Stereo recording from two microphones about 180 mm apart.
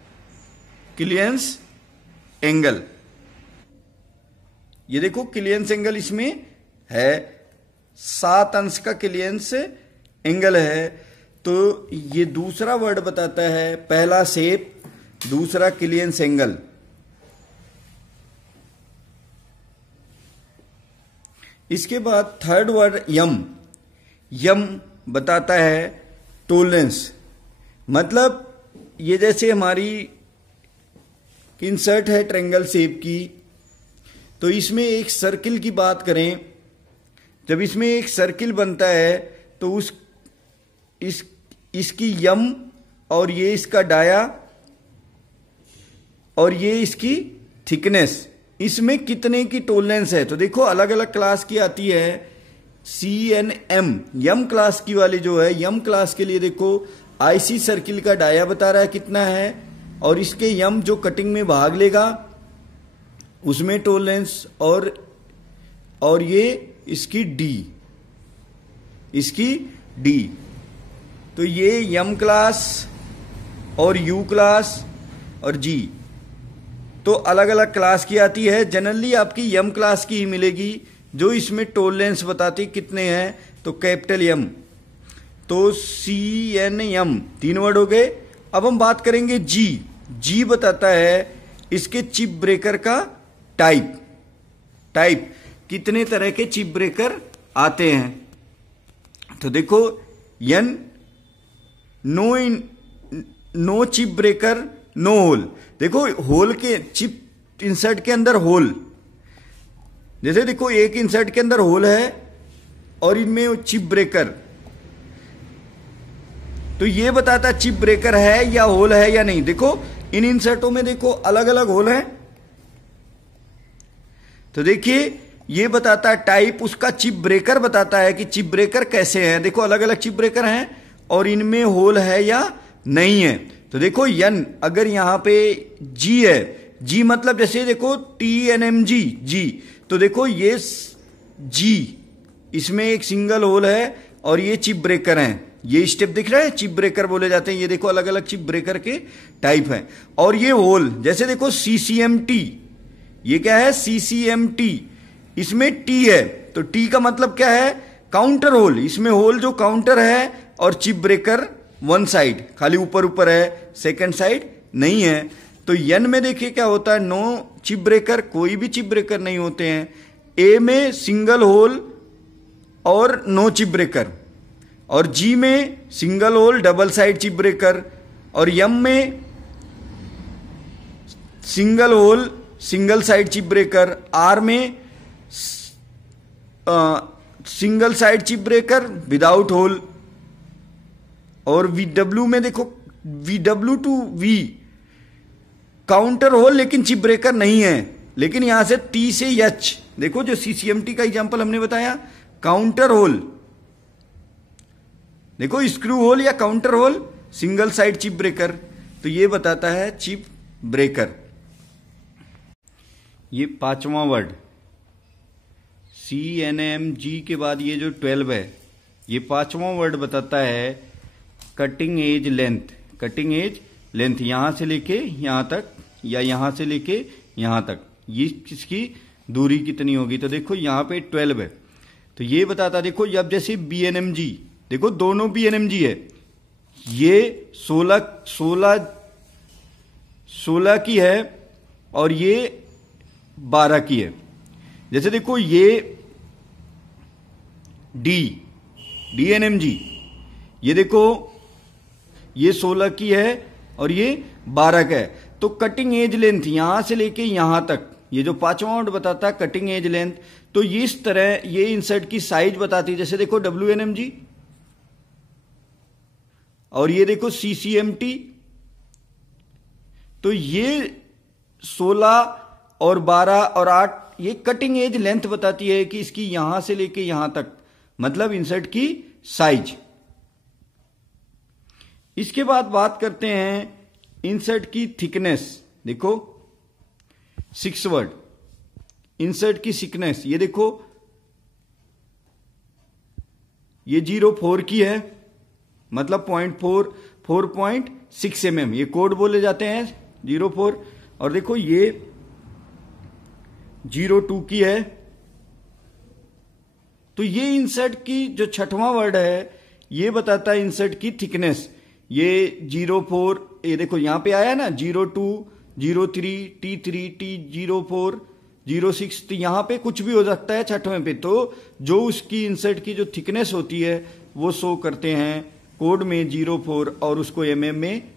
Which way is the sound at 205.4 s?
Centre (ahead or behind).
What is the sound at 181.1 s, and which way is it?
A man's voice, centre (ahead or behind).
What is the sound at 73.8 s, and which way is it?
A man's voice, 5° left (ahead or behind).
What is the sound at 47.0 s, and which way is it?
A man's voice, 10° left (ahead or behind).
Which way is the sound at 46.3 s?
10° left (ahead or behind).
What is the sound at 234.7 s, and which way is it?
A man's voice, centre (ahead or behind).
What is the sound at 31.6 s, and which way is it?
Speech, 20° left (ahead or behind).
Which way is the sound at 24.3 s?
10° left (ahead or behind).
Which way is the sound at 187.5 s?
Centre (ahead or behind).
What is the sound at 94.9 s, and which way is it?
A man's voice, 5° left (ahead or behind).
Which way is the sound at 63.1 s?
30° left (ahead or behind).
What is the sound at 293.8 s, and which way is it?
Speech, centre (ahead or behind).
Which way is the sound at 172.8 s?
Centre (ahead or behind).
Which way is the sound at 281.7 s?
5° left (ahead or behind).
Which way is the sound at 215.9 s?
5° left (ahead or behind).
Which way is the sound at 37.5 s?
10° left (ahead or behind).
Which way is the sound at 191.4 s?
Centre (ahead or behind).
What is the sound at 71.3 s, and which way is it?
A man's voice, 10° left (ahead or behind).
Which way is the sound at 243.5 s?
Centre (ahead or behind).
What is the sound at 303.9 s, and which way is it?
Speech, 10° left (ahead or behind).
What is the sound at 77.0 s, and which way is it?
A man's voice, 5° left (ahead or behind).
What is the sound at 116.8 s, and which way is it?
A man's voice, 5° left (ahead or behind).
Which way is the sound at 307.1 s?
5° left (ahead or behind).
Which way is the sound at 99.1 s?
10° left (ahead or behind).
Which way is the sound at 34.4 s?
30° left (ahead or behind).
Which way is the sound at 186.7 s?
Centre (ahead or behind).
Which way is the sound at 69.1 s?
20° left (ahead or behind).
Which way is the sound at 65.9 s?
30° left (ahead or behind).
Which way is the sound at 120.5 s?
20° left (ahead or behind).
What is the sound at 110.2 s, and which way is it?
A man's voice, 5° left (ahead or behind).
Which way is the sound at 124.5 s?
5° left (ahead or behind).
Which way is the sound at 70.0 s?
10° left (ahead or behind).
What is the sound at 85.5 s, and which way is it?
A man's voice, 5° left (ahead or behind).